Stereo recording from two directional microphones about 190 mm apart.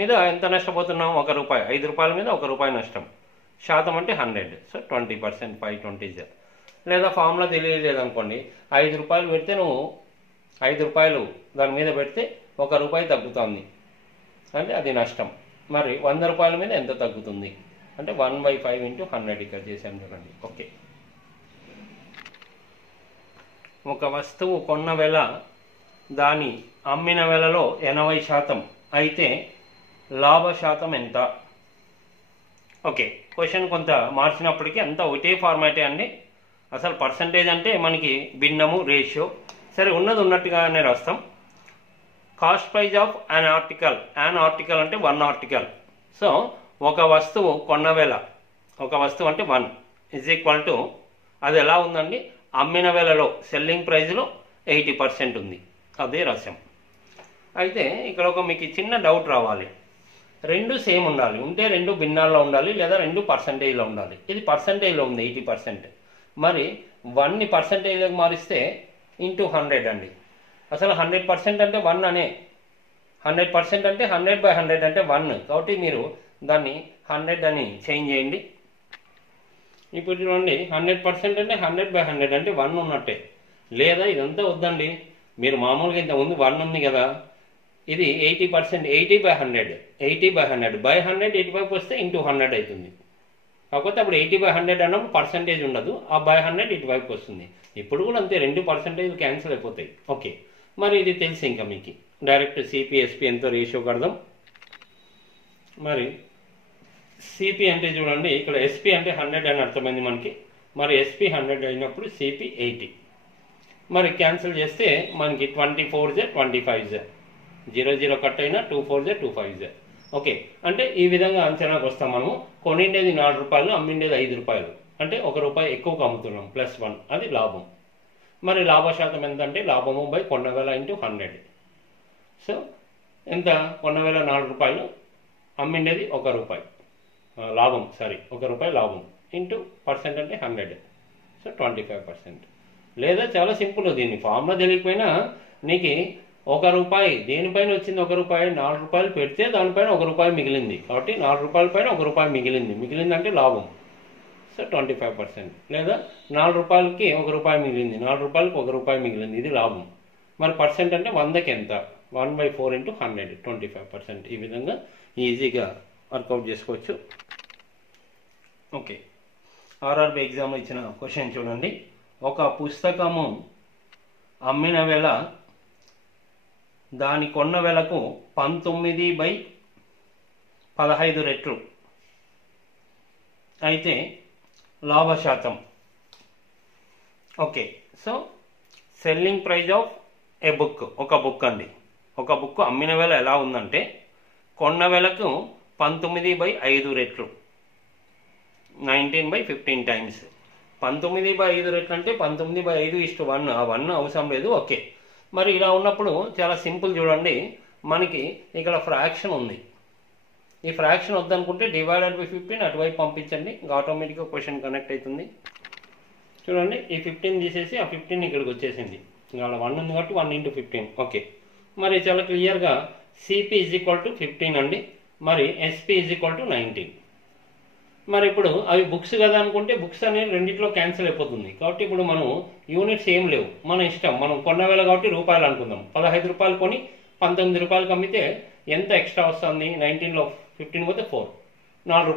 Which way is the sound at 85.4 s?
30° left (ahead or behind).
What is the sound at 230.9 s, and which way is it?
Speech, 40° left (ahead or behind).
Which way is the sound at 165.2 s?
25° left (ahead or behind).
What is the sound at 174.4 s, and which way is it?
Speech, 20° left (ahead or behind).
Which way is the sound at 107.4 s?
35° left (ahead or behind).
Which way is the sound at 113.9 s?
30° left (ahead or behind).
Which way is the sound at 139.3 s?
40° left (ahead or behind).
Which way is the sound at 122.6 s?
40° left (ahead or behind).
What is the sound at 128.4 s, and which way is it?
A man's voice, 40° left (ahead or behind).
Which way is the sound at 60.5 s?
20° left (ahead or behind).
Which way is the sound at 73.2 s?
20° left (ahead or behind).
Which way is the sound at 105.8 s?
30° left (ahead or behind).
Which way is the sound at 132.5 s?
40° left (ahead or behind).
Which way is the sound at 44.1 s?
10° left (ahead or behind).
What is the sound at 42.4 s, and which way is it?
Speech, 10° left (ahead or behind).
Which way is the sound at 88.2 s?
30° left (ahead or behind).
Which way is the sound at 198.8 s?
10° left (ahead or behind).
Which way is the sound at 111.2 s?
35° left (ahead or behind).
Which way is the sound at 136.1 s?
40° left (ahead or behind).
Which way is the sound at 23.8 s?
10° left (ahead or behind).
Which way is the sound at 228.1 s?
35° left (ahead or behind).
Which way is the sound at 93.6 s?
30° left (ahead or behind).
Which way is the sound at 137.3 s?
40° left (ahead or behind).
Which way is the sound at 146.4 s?
40° left (ahead or behind).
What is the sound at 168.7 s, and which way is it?
Speech, 15° left (ahead or behind).